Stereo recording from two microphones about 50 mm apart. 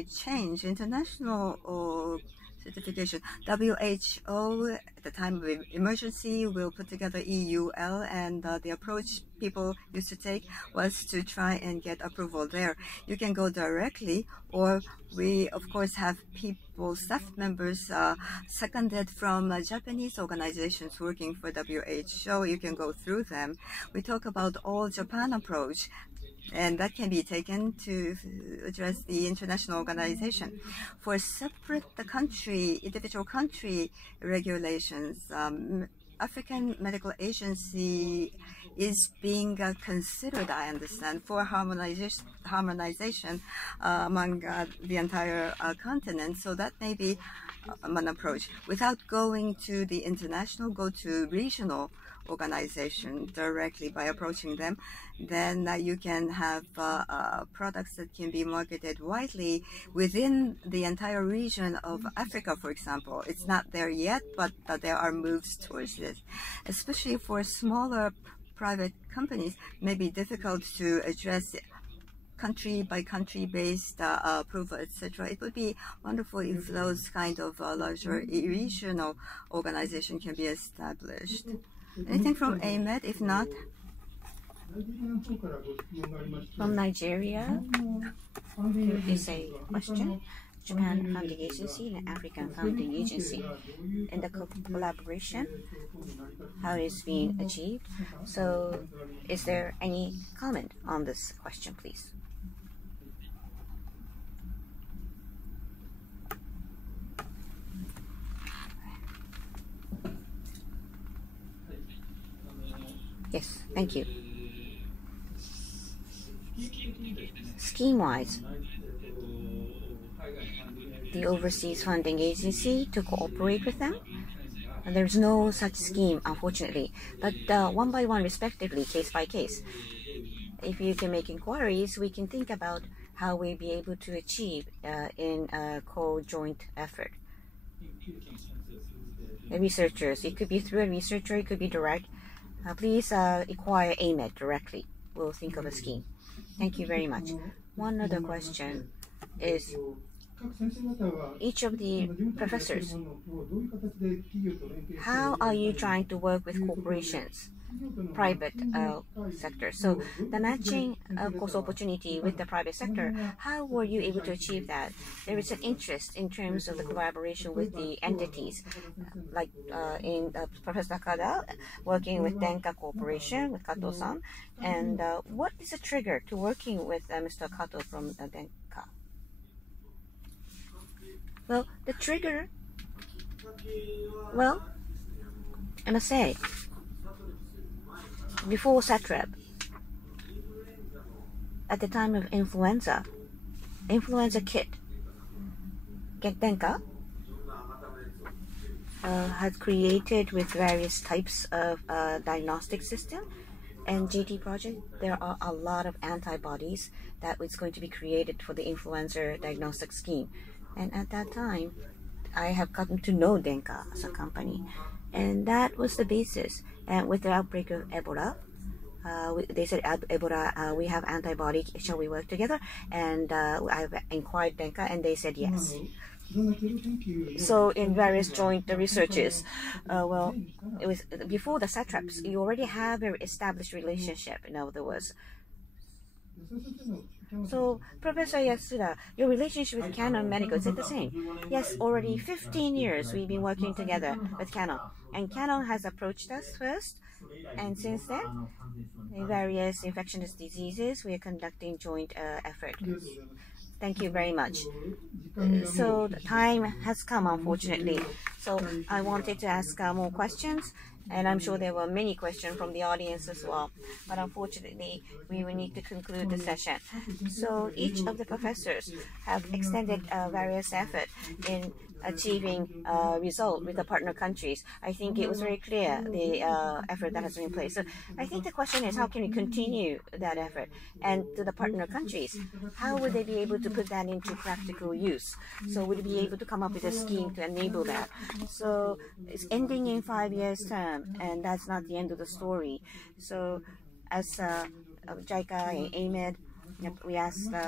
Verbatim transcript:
change international uh, certification. W H O at the time of emergency will put together E U L, and uh, the approach people used to take was to try and get approval there. You can go directly, or we of course have people, staff members uh, seconded from uh, Japanese organizations working for W H O. You can go through them. We talk about all Japan approach, and that can be taken to address the international organization. For separate the country, individual country regulations, um, African Medical Agency is being uh, considered, I understand, for harmonization, harmonization uh, among uh, the entire uh, continent. So that may be um, an approach. Without going to the international, go to regional organization directly by approaching them, then uh, you can have uh, uh, products that can be marketed widely within the entire region of Africa, for example. It's not there yet, but uh, there are moves towards this. Especially for smaller private companies, it may be difficult to address country by country based uh, uh, approval, et cetera. It would be wonderful if those kind of uh, larger regional organization can be established. Anything from A M E D? If not, from Nigeria, there is a question. Japan Founding Agency and African Founding Agency, and the collaboration, how it is being achieved. So, is there any comment on this question, please? Yes, thank you. Scheme-wise, the Overseas Funding Agency to cooperate with them, and there's no such scheme, unfortunately, but uh, one by one, respectively, case by case. If you can make inquiries, we can think about how we'll be able to achieve uh, in a co-joint effort. The researchers, it could be through a researcher, it could be direct. Uh, please uh, acquire A M E D directly. We'll think of a scheme. Thank you very much. One other question is, each of the professors, how are you trying to work with corporations, private uh, sector? So the matching of course opportunity with the private sector, how were you able to achieve that? There is an interest in terms of the collaboration with the entities, like uh, in uh, Professor Takada working with Denka Corporation with Kato-san, and uh, what is the trigger to working with uh, Mister Kato from uh, Denka? Well, the trigger, well, I must say, before SATREP, at the time of influenza, influenza kit, Denka uh, had created with various types of uh, diagnostic system, and J T project, there are a lot of antibodies that was going to be created for the influenza diagnostic scheme. And at that time, I have gotten to know Denka as a company. And that was the basis. And with the outbreak of Ebola, uh, we, they said, Ebola, uh, we have antibody, shall we work together? And uh, I inquired Denka, and they said yes. So in various joint researches, uh, well, it was before the SATREPs, you already have an established relationship, in other words. So, Professor Yasuda, your relationship with Canon Medical, is it the same? Yes, already fifteen years we've been working together with Canon. And Canon has approached us first, and since then, in various infectious diseases, we are conducting joint uh, effort. Thank you very much. Uh, so, the time has come, unfortunately. So, I wanted to ask uh, more questions. And I'm sure there were many questions from the audience as well. But unfortunately, we will need to conclude the session. So each of the professors have extended uh, various efforts in achieving uh, result with the partner countries. I think it was very clear, the uh, effort that has been placed. So I think the question is, how can we continue that effort? And to the partner countries, how would they be able to put that into practical use? So would we be able to come up with a scheme to enable that? So it's ending in five years term, and that's not the end of the story. So as uh, JICA and A M E D, we asked uh,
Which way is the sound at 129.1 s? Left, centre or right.
Left.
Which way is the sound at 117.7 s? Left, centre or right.
Left.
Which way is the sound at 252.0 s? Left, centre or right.
Centre.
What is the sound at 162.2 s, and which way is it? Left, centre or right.
Speech, centre.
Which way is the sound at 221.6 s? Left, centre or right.
Left.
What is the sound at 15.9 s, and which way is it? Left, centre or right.
Speech, right.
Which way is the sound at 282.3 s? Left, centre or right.
Centre.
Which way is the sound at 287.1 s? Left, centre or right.
Left.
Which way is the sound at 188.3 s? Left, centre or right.
Left.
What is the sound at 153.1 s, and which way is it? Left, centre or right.
Speech, centre.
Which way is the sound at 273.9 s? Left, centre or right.
Centre.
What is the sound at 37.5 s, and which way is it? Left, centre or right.
Speech, left.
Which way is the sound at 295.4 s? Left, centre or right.
Left.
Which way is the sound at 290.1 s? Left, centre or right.
Left.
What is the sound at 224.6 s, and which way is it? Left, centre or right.
Speech, centre.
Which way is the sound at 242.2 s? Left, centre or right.
Left.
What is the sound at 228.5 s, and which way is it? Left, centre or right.
Speech, centre.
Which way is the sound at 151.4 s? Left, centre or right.
Left.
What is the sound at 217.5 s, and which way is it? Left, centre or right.
Speech, centre.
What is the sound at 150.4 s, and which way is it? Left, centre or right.
Speech, centre.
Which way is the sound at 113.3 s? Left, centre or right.
Left.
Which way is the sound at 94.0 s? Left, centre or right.
Left.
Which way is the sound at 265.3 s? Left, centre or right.
Centre.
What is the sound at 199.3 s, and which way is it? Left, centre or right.
Speech, left.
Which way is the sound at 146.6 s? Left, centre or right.
Left.